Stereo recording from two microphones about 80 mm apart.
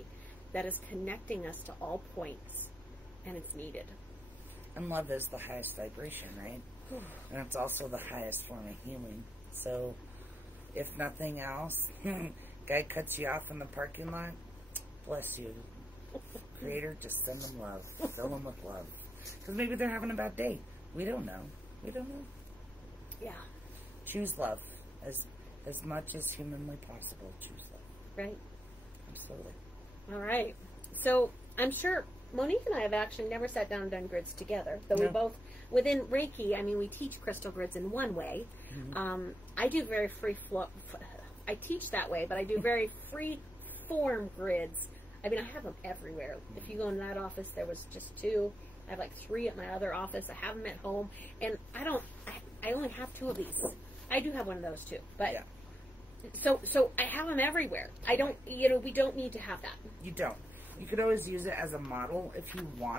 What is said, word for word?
that is connecting us to all points, and it's needed. And love is the highest vibration, right? And it's also the highest form of healing. So, if nothing else, guy cuts you off in the parking lot, bless you. Creator, just send them love. Fill them with love. Because maybe they're having a bad day. We don't know. We don't know. Yeah. Choose love as as much as humanly possible. Choose love. Right. Absolutely. All right. So, I'm sure Monique and I have actually never sat down and done grids together. Though no. we both, within Reiki, I mean, we teach crystal grids in one way. Mm-hmm. um, I do very free flow. I teach that way, but I do very free form grids. I mean, I have them everywhere. If you go in that office, there was just two. I have like three at my other office. I have them at home. And I don't, I, I only have two of these. I do have one of those too. But yeah. so, so I have them everywhere. I don't, you know, we don't need to have that. You don't. You could always use it as a model if you want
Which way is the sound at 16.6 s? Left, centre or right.
Right.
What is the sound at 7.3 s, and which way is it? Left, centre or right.
A woman's voice, right.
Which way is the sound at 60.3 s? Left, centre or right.
Right.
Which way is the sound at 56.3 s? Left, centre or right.
Left.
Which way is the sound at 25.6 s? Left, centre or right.
Right.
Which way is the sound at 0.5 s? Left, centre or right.
Centre.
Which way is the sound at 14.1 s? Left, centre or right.
Right.